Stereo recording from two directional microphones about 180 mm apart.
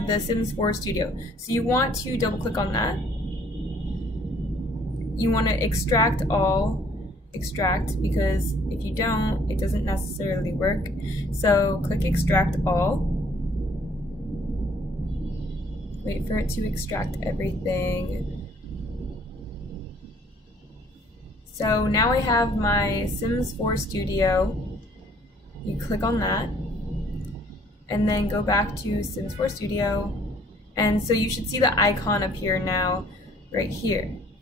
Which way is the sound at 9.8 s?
15° left (ahead or behind).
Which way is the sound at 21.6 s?
20° left (ahead or behind).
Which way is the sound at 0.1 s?
20° left (ahead or behind).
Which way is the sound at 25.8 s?
20° left (ahead or behind).